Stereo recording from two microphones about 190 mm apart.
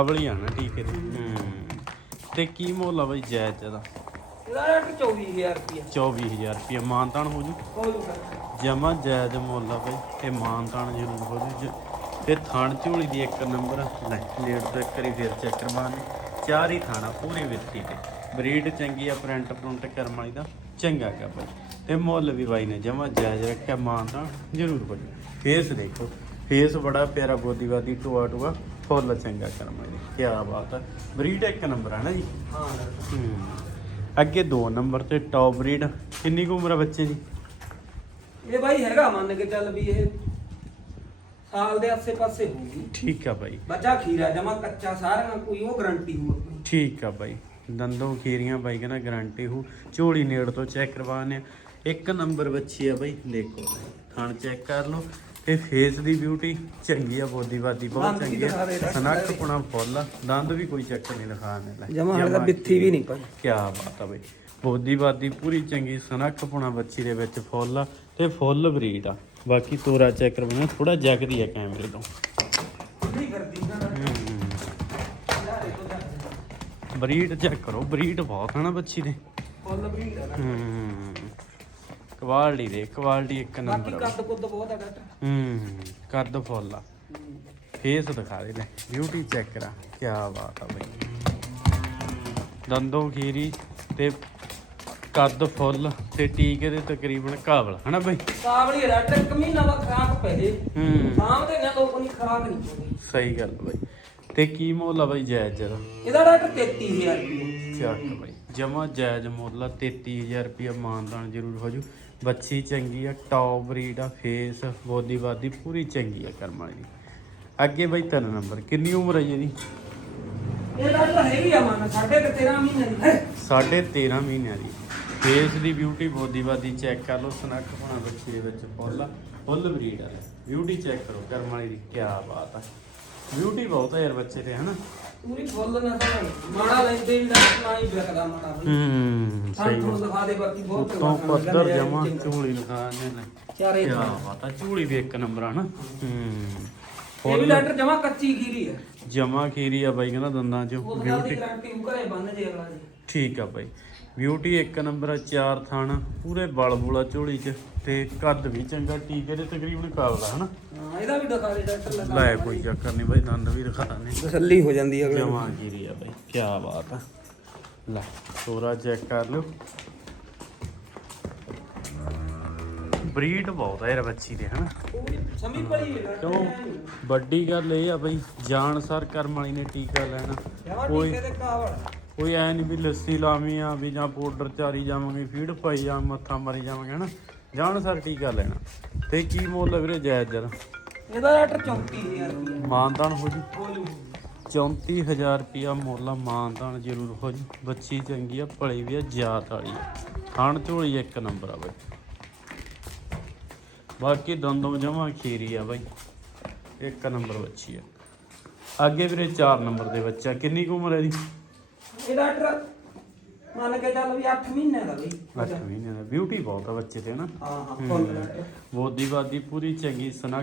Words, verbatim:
ਅਵਲੀ ਆ ਨਾ ਟੀਕੇ ਦੀ। ਹੂੰ ਤੇ ਕੀ ਮੁੱਲ ਆ ਬਈ ਜਾਇਜ਼ ਇਹਦਾ? ਇਹਦਾ ਚੌਵੀ ਹਜ਼ਾਰ ਰੁਪਏ। ਚੌਵੀ ਹਜ਼ਾਰ ਰੁਪਏ ਮਾਨਤਾਨ ਹੋ ਜੂ? ਜਮਾ ਜਾਇਜ਼ ਮੁੱਲ ਆ ਬਈ ਤੇ ਮਾਨਤਾਨ ਜ਼ਰੂਰ ਹੋ ਜੂ। ਤੇ ਥਣ ਝੋਲੀ ਦੀ ਇੱਕ ਨੰਬਰ ਲੈ ਲੇਟ ਤੋਂ ਇੱਕ ਵਾਰੀ ਫਿਰ ਚੈੱਕ ਕਰਵਾਉਣੇ। ਚਾਰ ਹੀ ਥਾਣਾ ਪੂਰੇ ਵਿੱਥੀ ਤੇ ਬਰੀਡ ਚੰਗੀ ਆ, ਪ੍ਰਿੰਟ ਪ੍ਰਿੰਟ ਕਰਮ ਵਾਲੀ ਦਾ ਚੰਗਾ ਕਾ ਬਈ। ਤੇ ਮੁੱਲ ਵੀ ਬਾਈ ਨੇ ਜਮਾ ਜਾਇਜ਼ ਰੱਖਿਆ, ਮਾਨਤਾਨ ਜ਼ਰੂਰ ਹੋ ਜੂ। ਫੇਸ ਦੇਖੋ, ਫੇਸ ਬੜਾ ਪਿਆਰਾ ਬੋਦੀਵਾਦੀ ਟੋਆ ਟੋਆ ਫੁੱਲ ਚੰਗਾ ਕਰਮ ਵਾਲੀ। ਕਿਆ ਬਾਤ ਹੈ, ਬਰੀਡ ਇੱਕ ਨੰਬਰ ਹੈ ਨਾ ਜੀ? ਹਾਂ। ਹੂੰ ਅੱਗੇ ਦੋ ਨੰਬਰ ਤੇ ਟੌਪ ਬਰੀਡ। ਕਿੰਨੀ ਕੁ ਉਮਰ ਆ ਬੱਚੇ ਦੀ? ਇਹ ਬਾਈ ਹੈਗਾ ਮੰਨ ਕੇ ਚੱਲ ਵੀ ਇਹ ਸਾਲ ਦੇ ਆਸੇ ਪਾਸੇ ਹੋਊਗੀ। ਠੀਕ ਆ ਬਾਈ। ਬੱਚਾ ਖੀਰਾ ਜਮਾ ਕੱਚਾ ਸਾਰਿਆਂ ਕੋਈ ਉਹ ਗਾਰੰਟੀ ਹੋ। ਠੀਕ ਆ ਬਾਈ, ਦੰਦੋਂ ਖੀਰੀਆਂ ਬਾਈ ਕਹਿੰਦਾ ਗਾਰੰਟੀ ਹੋ। ਝੋਲੀ ਨੇੜ ਤੋਂ ਚੈੱਕ ਕਰਵਾਣੇ। ਇੱਕ ਨੰਬਰ ਬੱਚੀ ਆ ਬਾਈ, ਦੇਖੋ ਥਣ ਚੈੱਕ ਕਰ ਲਓ। ਤੇ ਫੇਸ ਦੀ ਬਿਊਟੀ ਚੰਗੀ ਆ, ਬੋਦੀਵਾਦੀ ਬਹੁਤ ਚੰਗੀ ਆ, ਸਨੱਖ ਪੁਣਾ ਫੁੱਲ ਆ, ਦੰਦ ਵੀ ਕੋਈ ਚੱਕਰ ਨਹੀਂ ਦਿਖਾਣੇ ਲੈ ਜਮਾ ਹਲਦਾ ਬਿੱਥੀ ਵੀ ਨਹੀਂ ਪਾਈ। ਕਿਆ ਬਾਤ ਆ ਬਈ, ਬੋਦੀਵਾਦੀ ਪੂਰੀ ਚੰਗੀ, ਸਨੱਖ ਪੁਣਾ ਬੱਚੀ ਦੇ ਵਿੱਚ ਫੁੱਲ ਆ ਤੇ ਫੁੱਲ ਬਰੀਡ ਆ। ਬਾਕੀ ਤੋਰਾ ਚੈੱਕ ਕਰਵਾਉਣਾ, ਥੋੜਾ ਜਗਦੀ ਆ ਕੈਮਰੇ ਤੋਂ। ਬਰੀਡ ਚੈੱਕ ਕਰੋ, ਬਰੀਡ ਬਹੁਤ ਹੈ ਨਾ ਬੱਚੀ ਦੇ। ਫੁੱਲ ਬਰੀਡ ਆ। ਹੂੰ ਕੁਆਲਿਟੀ ਦੇ ਕੁਆਲਿਟੀ ਇੱਕ ਨੰਬਰ। ਕੱਦ ਕੁੱਦ ਬਹੁਤ ਆ ਡਾਕਟਰ। ਹੂੰ ਕੱਦ ਫੁੱਲ ਆ। ਫੇਸ ਦਿਖਾ ਦੇ ਲੈ, ਬਿਊਟੀ ਚੈੱਕ ਕਰਾ। ਕਿਆ ਬਾਤ ਆ ਬਈ, ਦੰਦੋਂ ਖੀਰੀ ਤੇ ਕੱਦ ਫੁੱਲ ਤੇ ਟੀਕੇ ਦੇ ਤਕਰੀਬਨ ਕਾਬਲ ਹੈ ਨਾ ਬਈ? ਕਾਬਲ ਹੀ ਡਾਕਟਰ, ਇੱਕ ਮਹੀਨਾ ਬਾਅਦ ਖਰਾਕ ਪਏ। ਹੂੰ ਸ਼ਾਮ ਦੇ ਨਾ ਲੋਕ ਨਹੀਂ ਖਰਾਕ ਨਹੀਂ। ਸਹੀ ਗੱਲ ਬਈ। ਤੇ ਕੀ ਮੁੱਲ ਆ ਬਈ ਜਾਇਜ਼ ਜਰਾ? ਇਹਦਾ ਡਾਕਟਰ ਤੇਤੀ ਹਜ਼ਾਰ ਰੁਪਏ। ਚੱਕ ਬਈ, ਜਮਾ ਜਾਇਜ਼ ਮੁੱਲ ਆ, ਤੇਤੀ ਹਜ਼ਾਰ ਰੁਪਏ ਮਾਨਦਾਨ ਜ਼ਰੂਰ ਹੋ ਜੂ। ਬੱਚੀ ਚੰਗੀ ਆ, ਟੌਪ ਬਰੀਡ ਆ, ਫੇਸ ਬੋਦੀਵਾਦੀ ਪੂਰੀ ਚੰਗੀ ਆ ਕਰਮਾਂ ਦੀ। ਅੱਗੇ ਬਈ ਤਿੰਨ ਨੰਬਰ। ਕਿੰਨੀ ਉਮਰ ਹੈ ਜੀ ਇਹਦੀ? ਇਹ ਡਾਕਟਰ ਹੈਗੀ ਆ ਮਾਨਾ ਸਾਢੇ ਤੇਰਾਂ ਮਹੀਨੇ ਦੀ। ਸਾਢੇ ਤੇਰਾਂ ਮਹੀਨਿਆਂ ਦੀ। ਫੇਸ ਦੀ ਬਿਊਟੀ ਬੋਦੀਵਾਦੀ ਚੈੱਕ ਕਰ ਲਓ, ਸਨੱਖ ਪੁਣਾ ਬੱਚੀ ਦੇ ਵਿੱਚ ਫੁੱਲ ਫੁੱਲ ਬਰੀਡ ਆ। ਬਿਊਟੀ ਚੈੱਕ ਕਰੋ ਕਰਮ ਵਾਲੀ ਦੀ। ਕਿਆ ਬਾਤ ਆ, ਬਿਊਟੀ ਬਹੁਤ ਆ ਯਾਰ ਬੱਚੇ ਤੇ ਹਨਾ। ਪੂਰੀ ਫੁੱਲ ਨਾ ਤਾਂ ਮਾੜਾ ਲੈਂਦੇ ਵੀ ਨਾ ਹੀ ਵਿਕਦਾ ਮਾੜਾ। ਹੂੰ ਸਹੀ ਦਿਖਾ ਦੇ। ਬਾਕੀ ਬਹੁਤ ਤੋਂ ਪੱਧਰ ਜਮਾ ਝੋਲੀ ਲਗਾਣੇ ਨੇ। ਚਾਰੇ ਕਿਆ ਬਾਤ ਆ, ਝੋਲੀ ਵੀ ਇੱਕ ਨੰਬਰ ਆ ਨਾ। ਹੂੰ ਇਹ ਵੀ ਡਾਕਟਰ ਜਮਾ ਕੱਚੀ ਖੀਰੀ ਆ। ਜਮਾ ਖੀਰੀ ਆ ਬਾਈ ਕਹਿੰਦਾ ਦੰਦਾਂ ਚ। ਬਿਊਟੀ ਗਾਰੰਟੀ ਘਰੇ ਬੰਨ ਜੇ ਅਗਲਾ ਜੀ। ਠੀਕ ਆ ਬਾਈ, ਬਿਊਟੀ ਇੱਕ ਨੰਬਰ ਆ। ਚਾਰ ਥਣ ਪੂਰੇ ਬਲ ਬੁਲਾ ਝੋਲੀ ਚ ਤੇ ਕੱਦ ਵੀ ਚੰਗਾ, ਟੀਕੇ ਦੇ ਤਕਰੀਬਨ ਕਾਬਲ ਆ ਹਨਾ। ਹਾਂ ਇਹਦਾ ਵੀ ਦਿਖਾ ਦੇ ਡਾਕਟਰ। ਲੈ ਕੋਈ ਚੱਕਰ ਨਹੀਂ ਬਾਈ, ਦੰਦ ਵੀ ਦਿਖਾ ਦਿੰਦੇ, ਤਸੱਲੀ ਹੋ ਜਾਂਦੀ ਹੈ। ਜਮਾ ਖੀਰੀ ਆ ਬਾਈ, ਕਿਆ ਬਾਤ ਆ। ਲੈ ਤੋਰਾ ਚੈੱਕ ਕਰ ਲਿਓ, ਬਰੀਡ ਬਹੁਤ ਆ ਯਾਰ ਬੱਚੀ ਦੇ ਹਨਾ। ਕਿਉਂ ਵੱਡੀ ਗੱਲ ਇਹ ਆ ਬਈ, ਜਾਣ ਸਰ ਕਰਮ ਵਾਲੀ ਨੇ ਟੀਕਾ ਲੈਣਾ। ਕੋਈ ਕੋਈ ਐ ਨਹੀਂ ਵੀ ਲੱਸੀ ਲਾਵੀਂ ਆ ਵੀ ਜਾਂ ਪਾਊਡਰ ਚਾਰੀ ਜਾਵਾਂਗੇ, ਫੀਡ ਪਾਈ ਜਾਂ ਮੱਥਾ ਮਾਰੀ ਜਾਵਾਂਗੇ ਹਨਾ। ਜਾਣ ਸਰ ਟੀਕਾ ਲੈਣਾ। ਤੇ ਕੀ ਮੁੱਲ ਵੀਰੇ ਜਾਇਜ਼ ਜਰਾ? ਇਹਦਾ ਡਾਕਟਰ ਚੌਂਤੀ ਹਜ਼ਾਰ ਰੁਪਏ ਮਾਨਦਾਨ ਹੋ ਜੂ। ਚੌਂਤੀ ਹਜ਼ਾਰ ਰੁਪਇਆ ਮੁੱਲ ਆ, ਮਾਨਦਾਨ ਜ਼ਰੂਰ ਹੋ ਜੂ। ਬੱਚੀ ਚੰਗੀ ਆ, ਭਲੀ ਵੀ ਆ, ਜਾਤ ਵਾਲੀ ਆ, ਖਾਣ ਝੋਲੀ ਇੱਕ ਨੰਬਰ ਆ ਬਈ। ਬਾਕੀ ਦੰਦੋਂ ਜਮਾ ਖੀਰੀ ਆ ਬਾਈ, ਇੱਕ ਨੰਬਰ ਬੱਚੀ ਆ। ਅੱਗੇ ਵੀਰੇ ਚਾਰ ਨੰਬਰ ਦੇ ਬੱਚਾ। ਕਿੰਨੀ ਕੁ ਉਮਰ ਹੈ ਇਹਦੀ? ਇਹ ਡਾਕਟਰ ਮੰਨ ਕੇ ਚੱਲ ਵੀ ਅੱਠ ਮਹੀਨੇ ਦਾ ਬਈ। ਅੱਠ ਮਹੀਨੇ ਦਾ। ਬਿਊਟੀ ਬਹੁਤ ਆ ਬੱਚੇ ਤੇ ਨਾ। ਹਾਂ ਹਾਂ ਬੋਦੀਵਾਦੀ ਪੂਰੀ ਚੰਗੀ, ਸਨੱਖ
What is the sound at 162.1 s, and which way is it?
A man's voice, 15° left (ahead or behind).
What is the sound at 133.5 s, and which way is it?
Speech, 15° right (ahead or behind).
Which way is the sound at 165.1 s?
20° left (ahead or behind).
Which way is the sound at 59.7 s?
5° left (ahead or behind).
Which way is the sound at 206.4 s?
15° left (ahead or behind).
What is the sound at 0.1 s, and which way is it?
Speech, 5° left (ahead or behind).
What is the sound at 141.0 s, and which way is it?
A man's voice, 15° left (ahead or behind).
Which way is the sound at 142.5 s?
Centre (ahead or behind).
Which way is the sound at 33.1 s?
5° left (ahead or behind).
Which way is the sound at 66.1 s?
5° left (ahead or behind).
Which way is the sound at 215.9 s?
15° left (ahead or behind).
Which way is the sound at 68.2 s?
35° left (ahead or behind).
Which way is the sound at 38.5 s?
Centre (ahead or behind).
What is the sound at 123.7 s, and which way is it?
Speech, 15° left (ahead or behind).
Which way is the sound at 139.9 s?
Centre (ahead or behind).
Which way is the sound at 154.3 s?
10° left (ahead or behind).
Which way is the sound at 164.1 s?
Centre (ahead or behind).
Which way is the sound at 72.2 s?
25° left (ahead or behind).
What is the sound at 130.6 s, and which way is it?
Speech, 20° right (ahead or behind).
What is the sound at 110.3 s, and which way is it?
Speech, 5° left (ahead or behind).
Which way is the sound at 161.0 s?
Centre (ahead or behind).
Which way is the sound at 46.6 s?
10° left (ahead or behind).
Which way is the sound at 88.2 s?
15° left (ahead or behind).